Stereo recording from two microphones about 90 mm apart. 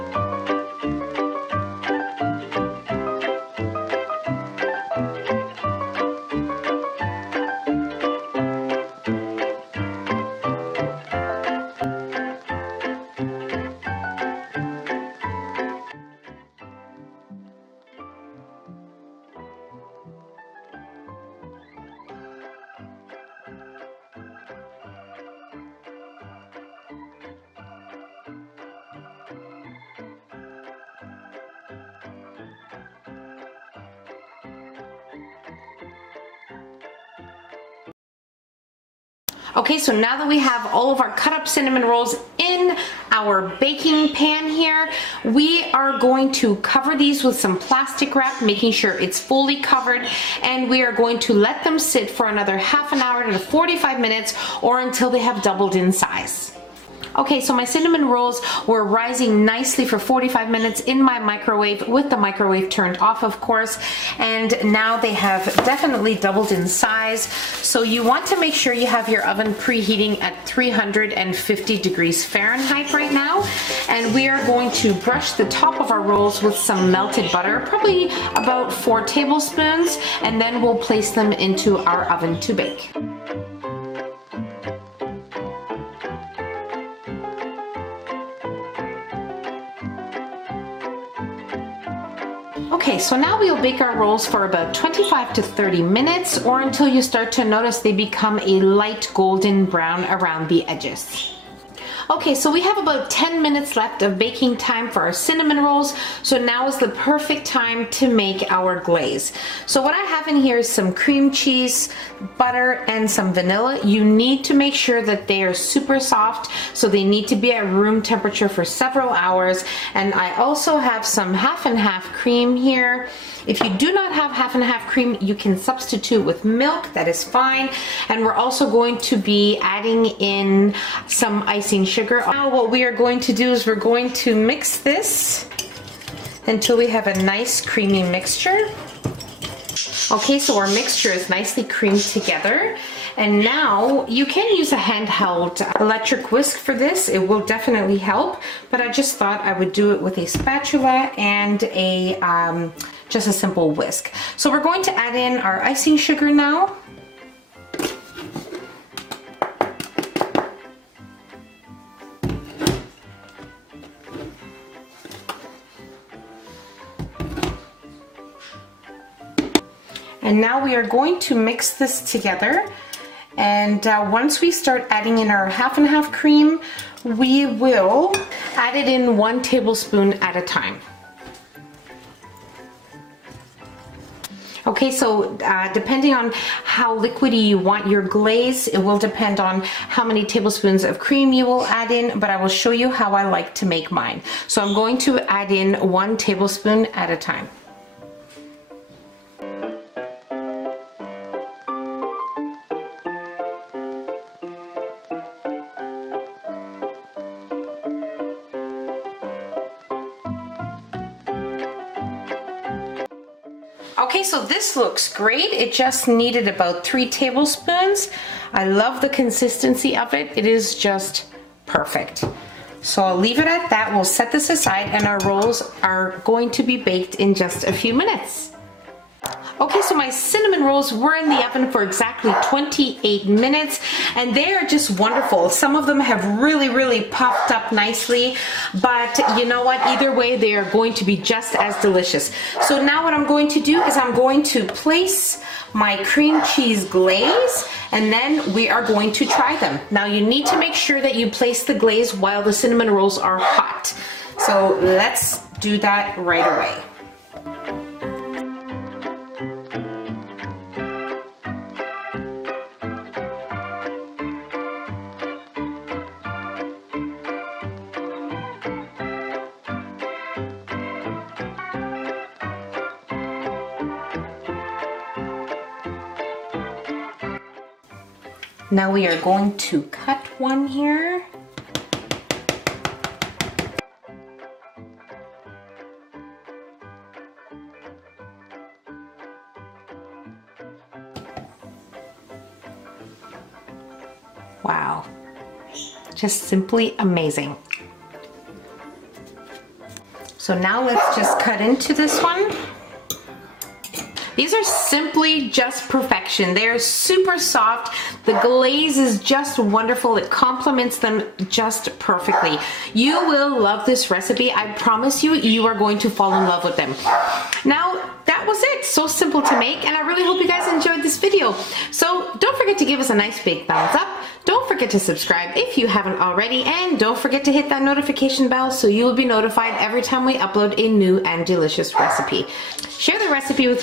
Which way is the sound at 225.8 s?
65° left (ahead or behind).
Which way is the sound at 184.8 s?
60° left (ahead or behind).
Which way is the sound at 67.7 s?
30° left (ahead or behind).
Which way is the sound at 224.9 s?
40° left (ahead or behind).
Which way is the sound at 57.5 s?
60° left (ahead or behind).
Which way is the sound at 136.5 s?
45° left (ahead or behind).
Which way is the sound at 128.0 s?
65° left (ahead or behind).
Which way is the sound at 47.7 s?
70° left (ahead or behind).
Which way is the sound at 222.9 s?
20° left (ahead or behind).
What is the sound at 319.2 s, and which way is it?
A woman's voice, 50° left (ahead or behind).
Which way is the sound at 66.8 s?
45° left (ahead or behind).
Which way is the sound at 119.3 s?
65° left (ahead or behind).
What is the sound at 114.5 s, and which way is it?
A woman's voice, 65° left (ahead or behind).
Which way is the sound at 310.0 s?
55° left (ahead or behind).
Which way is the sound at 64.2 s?
35° left (ahead or behind).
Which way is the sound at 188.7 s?
40° left (ahead or behind).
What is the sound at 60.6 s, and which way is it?
A woman's voice, 70° left (ahead or behind).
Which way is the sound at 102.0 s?
55° left (ahead or behind).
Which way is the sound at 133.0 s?
40° left (ahead or behind).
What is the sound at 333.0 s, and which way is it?
A woman's voice, 65° left (ahead or behind).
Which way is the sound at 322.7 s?
55° left (ahead or behind).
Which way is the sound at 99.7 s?
70° left (ahead or behind).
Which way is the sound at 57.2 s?
50° left (ahead or behind).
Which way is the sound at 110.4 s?
50° left (ahead or behind).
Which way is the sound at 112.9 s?
40° left (ahead or behind).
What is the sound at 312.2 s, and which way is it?
A woman's voice, 55° left (ahead or behind).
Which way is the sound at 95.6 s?
65° left (ahead or behind).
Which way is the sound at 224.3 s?
25° left (ahead or behind).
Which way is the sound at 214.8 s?
30° left (ahead or behind).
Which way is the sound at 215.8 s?
40° left (ahead or behind).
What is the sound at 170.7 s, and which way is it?
A woman's voice, 25° left (ahead or behind).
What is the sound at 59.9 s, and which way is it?
Speech, 50° left (ahead or behind).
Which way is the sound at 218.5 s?
45° left (ahead or behind).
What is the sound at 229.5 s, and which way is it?
Speech, 60° left (ahead or behind).